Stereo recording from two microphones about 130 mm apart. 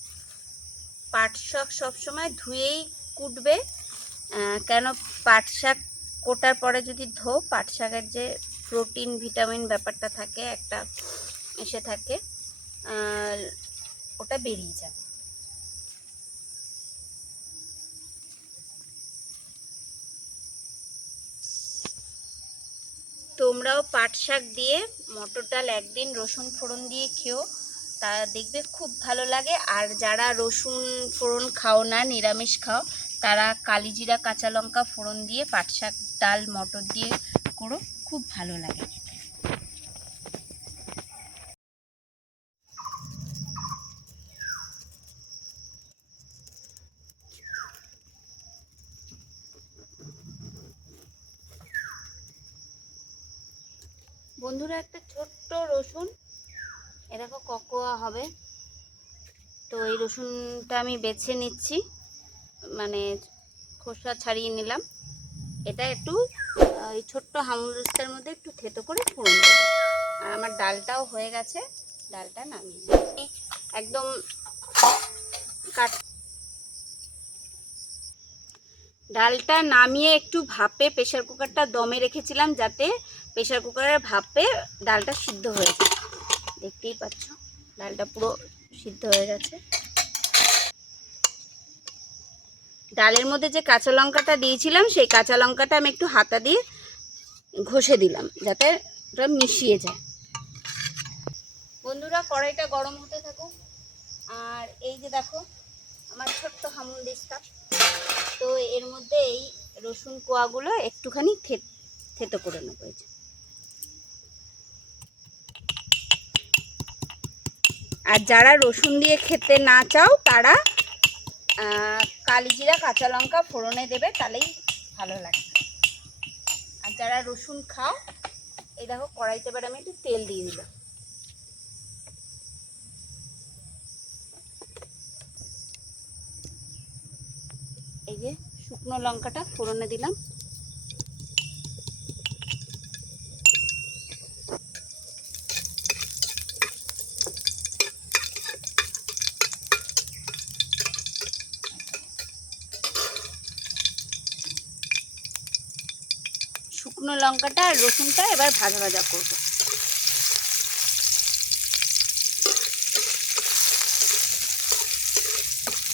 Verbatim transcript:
পাট শাক সবসময় ধুয়েই কুটবে, কেন পাট শাক কোটার পরে যদি ধো, পাট শাকের যে প্রোটিন ভিটামিন ব্যাপারটা থাকে একটা এসে থাকে, ওটা বেরিয়ে যাবে। তোমরাও পাট শাক দিয়ে মটর ডাল একদিন রসুন ফোড়ন দিয়ে খেও, তা দেখবে খুব ভালো লাগে। আর যারা রসুন ফোড়ন খাও না, নিরামিষ খাও, তারা কালিজিরা কাঁচা লঙ্কা ফোড়ন দিয়ে পাট শাক ডাল মটর দিয়ে করো, খুব ভালো লাগে। বন্ধুরা, একটা ছোট্ট রসুন, এ দেখো ককোয়া হবে, তো এই রসুনটা আমি বেছে নিচ্ছি, মানে খোসা ছাড়িয়ে নিলাম। এটা একটু এই ছোট্ট হামুলটার মধ্যে একটু থেতো করে ফোড়ন দেবো। আর আমার ডালটাও হয়ে গেছে, ডালটা নামিয়ে একদম কাট ডালটা নামিয়ে একটু ভাপে প্রেশার কুকারটা দমে রেখেছিলাম, যাতে প্রেশার কুকারের ভাপে ডালটা সিদ্ধ হয়ে যায়। দেখতেই পাচ্ছ ডালটা পুরো সিদ্ধ হয়ে গেছে। ডালের মধ্যে যে কাঁচা লঙ্কাটা দিয়েছিলাম, সেই কাঁচা লঙ্কাটা আমি একটু হাতা দিয়ে ঘষে দিলাম, যাতে ওটা মিশিয়ে যায়। বন্ধুরা, কড়াইটা গরম হতে থাকুক। আর এই যে দেখো আমার ছোট্ট হামুল দিস্তা, তো এর মধ্যে এই রসুন কোয়াগুলো একটুখানি থেতো করে নেবো। আর যারা রসুন দিয়ে খেতে না চাও, তারা কালিজিরা কাঁচা লঙ্কা ফোড়নে দেবে, তাহলেই ভালো লাগে। আর যারা রসুন খাও, এই দেখো কড়াইতে এবার আমি একটু তেল দিয়ে দিলাম। এই যে শুকনো লঙ্কাটা ফোড়নে দিলাম। শুকনো লঙ্কাটা আর রসুনটা এবার ভাজা ভাজা করবো।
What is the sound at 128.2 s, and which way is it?
Cricket, 15° left (ahead or behind).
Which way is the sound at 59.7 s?
10° left (ahead or behind).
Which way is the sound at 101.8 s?
5° left (ahead or behind).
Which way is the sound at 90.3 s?
50° left (ahead or behind).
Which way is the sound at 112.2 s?
15° left (ahead or behind).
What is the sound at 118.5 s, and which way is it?
Speech, 15° left (ahead or behind).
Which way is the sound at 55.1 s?
Centre (ahead or behind).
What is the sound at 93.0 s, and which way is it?
Speech, 10° right (ahead or behind).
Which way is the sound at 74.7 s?
35° left (ahead or behind).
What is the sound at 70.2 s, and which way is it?
Speech, 10° right (ahead or behind).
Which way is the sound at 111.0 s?
30° left (ahead or behind).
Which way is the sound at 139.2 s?
10° left (ahead or behind).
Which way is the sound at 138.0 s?
5° left (ahead or behind).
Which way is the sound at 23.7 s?
10° left (ahead or behind).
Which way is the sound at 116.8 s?
15° left (ahead or behind).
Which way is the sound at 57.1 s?
10° left (ahead or behind).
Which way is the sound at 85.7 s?
20° left (ahead or behind).